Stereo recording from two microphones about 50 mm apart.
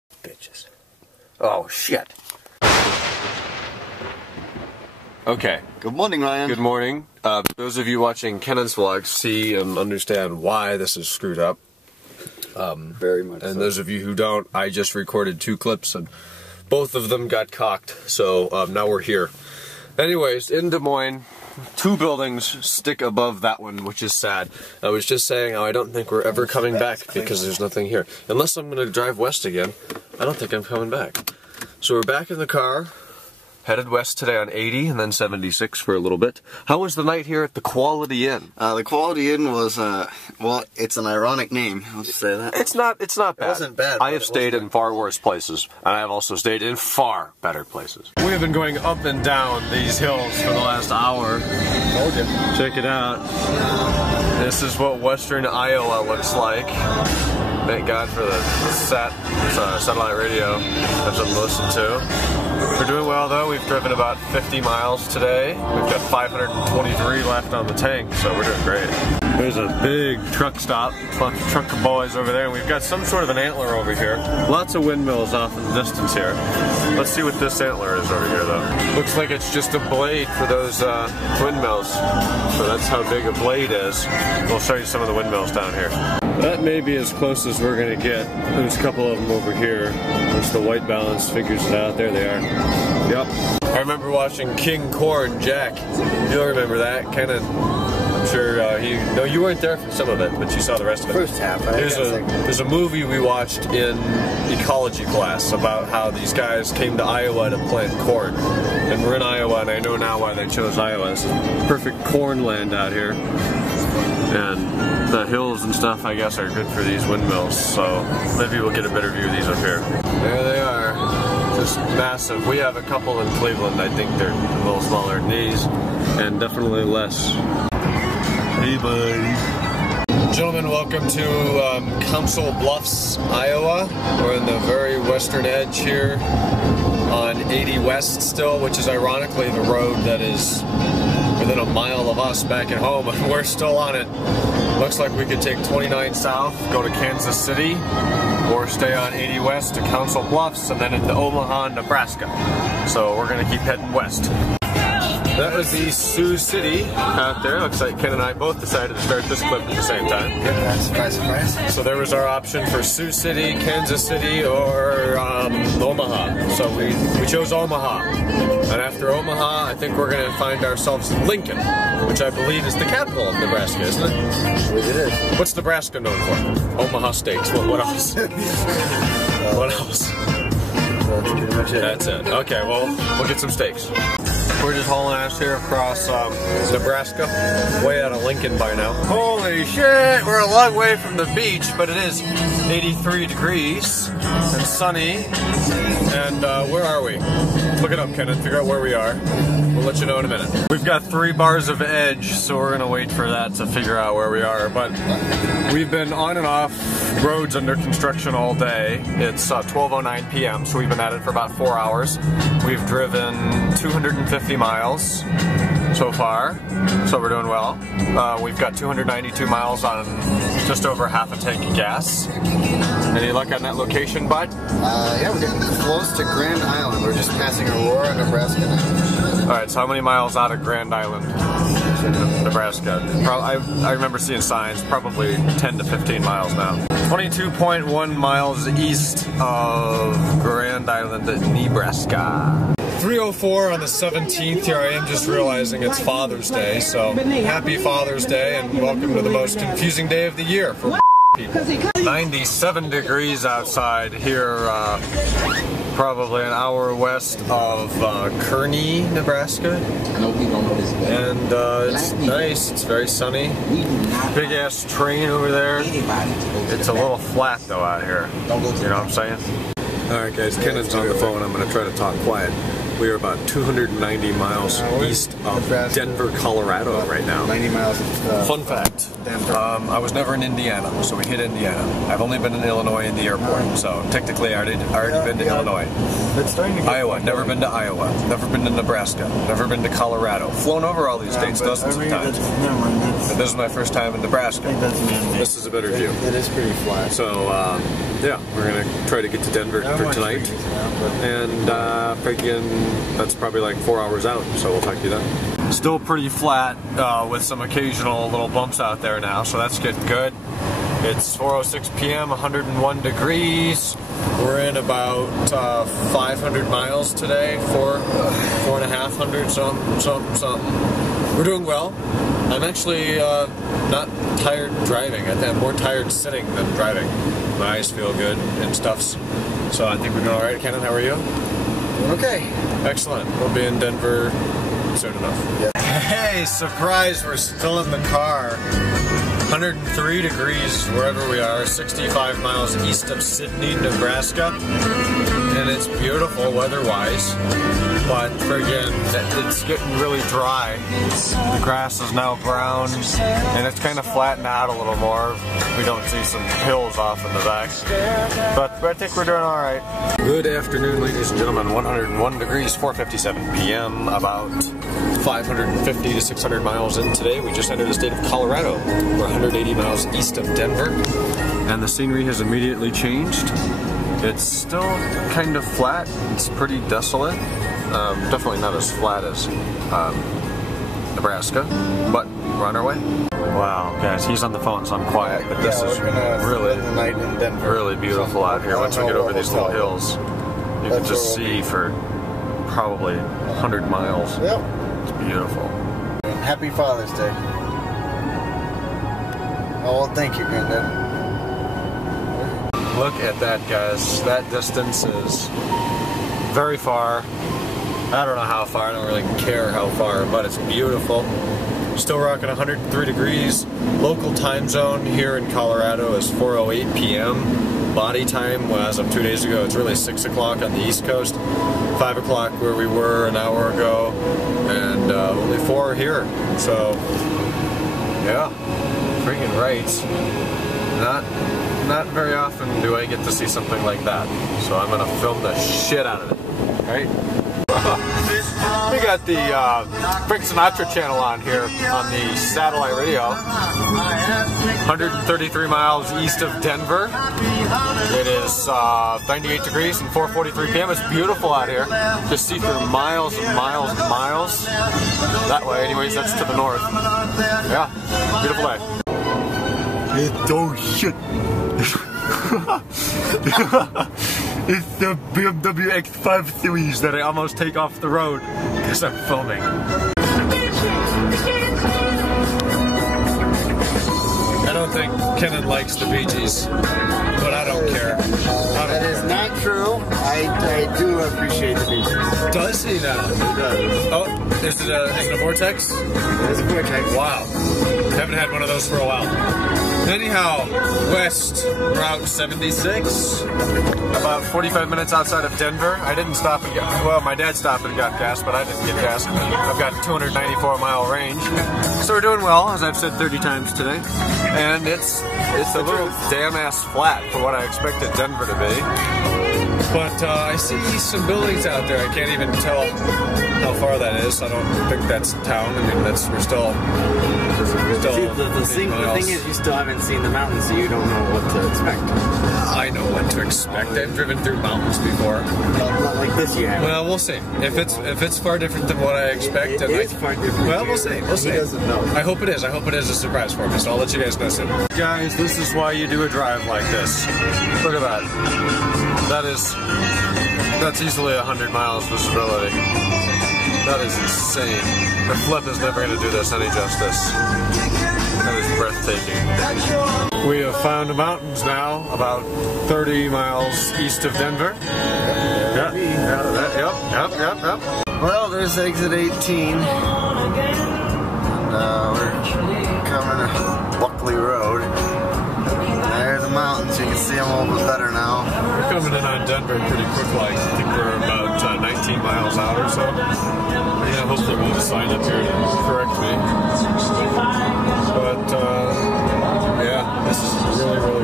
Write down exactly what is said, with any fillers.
Bitches. Oh, shit. Okay. Good morning, Ryan. Good morning. Uh, those of you watching Kennan's vlog see and understand why this is screwed up. Um, Very much And so. Those of you who don't, I just recorded two clips and both of them got cocked, so um, now we're here. Anyways, in Des Moines, two buildings stick above that one, which is sad. I was just saying how I don't think we're ever coming back because there's nothing here. Unless I'm going to drive west again, I don't think I'm coming back. So we're back in the car, headed west today on eighty and then seventy-six for a little bit. How was the night here at the Quality Inn? Uh, the Quality Inn was, uh, well, it's an ironic name, I'll just say that. It's not, it's not bad. It wasn't bad. I have stayed in far worse places, and I have also stayed in far better places. We have been going up and down these hills for the last hour. Told you. Check it out. This is what western Iowa looks like. Thank God for the sat, uh, satellite radio. That's something to listen to. We're doing well though. We've driven about fifty miles today. We've got five hundred twenty-three left on the tank, so we're doing great. There's a big truck stop, a bunch of truck boys over there, and we've got some sort of an antler over here. Lots of windmills off in the distance here. Let's see what this antler is over here though. Looks like it's just a blade for those uh, windmills. So that's how big a blade is. We'll show you some of the windmills down here. That may be as close as we're gonna get. There's a couple of them over here. Once the white balance figures it out, there they are. Yep. I remember watching King Corn Jack. You'll remember that. Kind of, I'm sure uh, he, no, you weren't there for some of it, but you saw the rest of it. First half, I there's, a, there's a movie we watched in ecology class about how these guys came to Iowa to plant corn. And we're in Iowa, and I know now why they chose Iowa. It's perfect corn land out here. And the hills and stuff, I guess, are good for these windmills, so maybe we'll get a better view of these up here. There they are, just massive. We have a couple in Cleveland. I think they're a little smaller than these, and definitely less. Hey, buddy. Gentlemen, welcome to um, Council Bluffs, Iowa. We're in the very western edge here on eighty West still, which is ironically the road that is within a mile of us back at home, and we're still on it. Looks like we could take twenty-nine south, go to Kansas City, or stay on eighty West to Council Bluffs, and then into Omaha, Nebraska. So we're gonna keep heading west. That was the Sioux City out there. Looks like Ken and I both Both decided to start this clip at the same time. Yeah, surprise, surprise. So there was our option for Sioux City, Kansas City, or um, Omaha. So we, we chose Omaha. And after Omaha, I think we're going to find ourselves in Lincoln, which I believe is the capital of Nebraska, isn't it? It is. What's Nebraska known for? Omaha steaks. What, what else? What else? That's pretty much it. That's it. Okay, well, we'll get some steaks. We're just hauling ass here across um, Nebraska, way out of Lincoln by now. Holy shit, we're a long way from the beach, but it is eighty-three degrees and sunny. And uh, where are we? Look it up, Kenneth, figure out where we are. We'll let you know in a minute. We've got three bars of edge, so we're gonna wait for that to figure out where we are. But we've been on and off roads under construction all day. It's uh, twelve oh nine p m, so we've been at it for about four hours. We've driven two hundred fifty miles so far, so we're doing well. Uh, we've got two hundred ninety-two miles on just over half a tank of gas. Any luck on that location, bud? Uh, yeah, we're getting close to Grand Island. We're just passing Aurora, Nebraska now. Alright, so how many miles out of Grand Island, Nebraska? Pro I, I remember seeing signs, probably ten to fifteen miles now. twenty-two point one miles east of Grand Island, Nebraska. three oh four on the seventeenth, here I am just realizing it's Father's Day, so happy Father's Day and welcome to the most confusing day of the year for people. ninety-seven degrees outside here, uh, probably an hour west of uh, Kearney, Nebraska, and uh, it's nice, it's very sunny. Big ass train over there. It's a little flat though out here, you know what I'm saying? Alright guys, Kenneth's on the phone, I'm going to try to talk quiet. We are about two hundred ninety miles east of Denver, Colorado right now. ninety miles. Uh, Fun fact, um, I was never in Indiana, so we hit Indiana. I've only been in Illinois in the airport, so technically I already, already been to Illinois. Iowa, never been to Iowa, never been to Nebraska, never been to Colorado. Flown over all these states dozens of times. But this is my first time in Nebraska. This is a better view. It is pretty flat. So, um, yeah, we're going to try to get to Denver for tonight. And uh, freaking that's probably like four hours out, so we'll talk to you then. Still pretty flat uh, with some occasional little bumps out there now, so that's getting good. It's four oh six p m, one hundred one degrees. We're in about uh, five hundred miles today, four, four and a half hundred, something, something, something. We're doing well. I'm actually uh, not tired driving. I think I'm more tired sitting than driving. My eyes feel good and stuffs. So I think we're doing all right. Kenan, how are you? Doing okay. Excellent. We'll be in Denver soon enough. Yep. Hey, surprise! We're still in the car. one hundred three degrees wherever we are, sixty-five miles east of Sidney, Nebraska, and it's beautiful weather-wise, but friggin' it's getting really dry. The grass is now brown, and it's kind of flattened out a little more. We don't see some hills off in the back, but, but I think we're doing all right. Good afternoon, ladies and gentlemen. one hundred one degrees, four fifty-seven p m About five hundred fifty to six hundred miles in today. We just entered the state of Colorado. We're one hundred eighty miles east of Denver, and the scenery has immediately changed. It's still kind of flat. It's pretty desolate. Um, definitely not as flat as um, Nebraska, but we're on our way. Wow, guys, he's on the phone, so I'm quiet. But this yeah, is really, the night in Denver. really beautiful out here. Once we get over these little hills, you can just see for probably one hundred miles. Yep. It's beautiful. Happy Father's Day. Oh, well, thank you, Granddad. Look at that, guys. That distance is very far. I don't know how far. I don't really care how far, but it's beautiful. Still rocking one hundred three degrees. Local time zone here in Colorado is four oh eight p m Body time, well, as of two days ago, it's really six o'clock on the East Coast. five o'clock where we were an hour ago, and uh, only four here. So, yeah, freaking right. Not, not very often do I get to see something like that. So I'm gonna film the shit out of it, right? We got the uh, Frank Sinatra channel on here on the satellite radio. one hundred thirty-three miles east of Denver. It is uh, ninety-eight degrees and four forty-three p m It's beautiful out here. Just see through miles and miles and miles. That way, anyways, that's to the north. Yeah, beautiful day. It's oh shit. It's the B M W X five Series that I almost take off the road because I'm filming. I don't think Kenan likes the Bee Gees, but I don't care. I don't that care. is not true. I, I do appreciate the Bee Gees. Does he now? He does. Oh, is it a, is it a Vortex? It is a Vortex. Wow. Haven't had one of those for a while. Anyhow, west, Route seventy-six, about forty-five minutes outside of Denver. I didn't stop and get, well, my dad stopped and got gas, but I didn't get gas. I've got two hundred ninety-four mile range. So we're doing well, as I've said thirty times today. And it's, it's a little damn ass flat for what I expected Denver to be. But uh, I see some buildings out there. I can't even tell how far that is. I don't think that's town. I mean, that's, we're still... Still See, the, the, thing, the thing is, you still haven't seen the mountains, so you don't know what to expect. I know what to expect. I've driven through mountains before. Not, not like this, you have. Well, we'll see. If it's if it's far different than what I expect, it, it, it is I, far different. Well, we'll see. We'll see. He doesn't know. I hope it is. I hope it is a surprise for me. So I'll let you guys know soon. Guys, this is why you do a drive like this. Look at that. That is that's easily a hundred miles visibility. That is insane. The flip is never going to do this any justice. That is breathtaking. We have found the mountains now, about thirty miles east of Denver. Yep, yep, yep, yep, yep. Well, there's exit eighteen. And uh, we're coming to Buckley Road. There's the mountains, you can see them a little bit better now. We're coming in on Denver pretty quick, like I think we're about uh, nineteen miles out or so. Yeah, hopefully we'll have a sign up here to correct me. But uh, yeah, this is really, really,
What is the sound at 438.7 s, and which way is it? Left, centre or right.
Music, centre.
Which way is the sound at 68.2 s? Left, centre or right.
Left.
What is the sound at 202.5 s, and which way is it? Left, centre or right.
Speech, left.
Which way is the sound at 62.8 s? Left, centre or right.
Left.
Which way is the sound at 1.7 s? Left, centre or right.
Left.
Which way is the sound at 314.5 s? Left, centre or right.
Centre.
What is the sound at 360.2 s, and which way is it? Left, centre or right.
Speech, centre.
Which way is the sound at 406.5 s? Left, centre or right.
Centre.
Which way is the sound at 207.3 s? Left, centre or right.
Centre.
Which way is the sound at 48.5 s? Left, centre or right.
Centre.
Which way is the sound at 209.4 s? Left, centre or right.
Centre.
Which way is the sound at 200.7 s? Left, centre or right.
Centre.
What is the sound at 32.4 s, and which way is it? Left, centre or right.
Speech, right.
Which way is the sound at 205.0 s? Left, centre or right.
Right.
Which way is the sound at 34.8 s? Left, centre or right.
Left.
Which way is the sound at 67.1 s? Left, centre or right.
Left.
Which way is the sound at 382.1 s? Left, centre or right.
Centre.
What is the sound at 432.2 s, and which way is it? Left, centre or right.
Speech, centre.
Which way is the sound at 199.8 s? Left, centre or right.
Centre.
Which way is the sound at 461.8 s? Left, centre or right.
Centre.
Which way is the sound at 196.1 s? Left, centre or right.
Centre.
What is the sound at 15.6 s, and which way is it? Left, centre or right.
Speech, right.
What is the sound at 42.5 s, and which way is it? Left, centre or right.
Speech, centre.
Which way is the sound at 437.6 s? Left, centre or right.
Left.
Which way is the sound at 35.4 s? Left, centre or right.
Left.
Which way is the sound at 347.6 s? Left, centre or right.
Right.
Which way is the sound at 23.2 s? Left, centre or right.
Left.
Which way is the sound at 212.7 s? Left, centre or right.
Left.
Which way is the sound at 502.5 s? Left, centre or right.
Left.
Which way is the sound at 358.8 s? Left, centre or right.
Left.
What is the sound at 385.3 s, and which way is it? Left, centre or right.
Speech, centre.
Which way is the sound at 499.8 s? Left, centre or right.
Left.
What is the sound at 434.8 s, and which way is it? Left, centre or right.
Speech, centre.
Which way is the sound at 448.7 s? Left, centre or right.
Left.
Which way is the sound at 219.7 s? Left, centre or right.
Left.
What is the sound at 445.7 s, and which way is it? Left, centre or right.
Speech, centre.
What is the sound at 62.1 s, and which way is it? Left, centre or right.
Music, right.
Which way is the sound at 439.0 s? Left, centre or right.
Centre.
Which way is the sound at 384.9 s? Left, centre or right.
Centre.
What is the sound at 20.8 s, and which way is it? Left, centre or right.
Speech, left.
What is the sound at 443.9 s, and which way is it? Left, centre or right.
Speech, left.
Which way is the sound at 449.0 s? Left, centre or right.
Centre.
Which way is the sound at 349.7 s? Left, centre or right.
Centre.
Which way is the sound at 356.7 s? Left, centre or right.
Left.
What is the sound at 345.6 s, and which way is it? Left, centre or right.
Speech, centre.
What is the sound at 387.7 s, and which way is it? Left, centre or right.
Speech, centre.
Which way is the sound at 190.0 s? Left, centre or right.
Centre.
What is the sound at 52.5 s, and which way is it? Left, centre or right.
Speech, centre.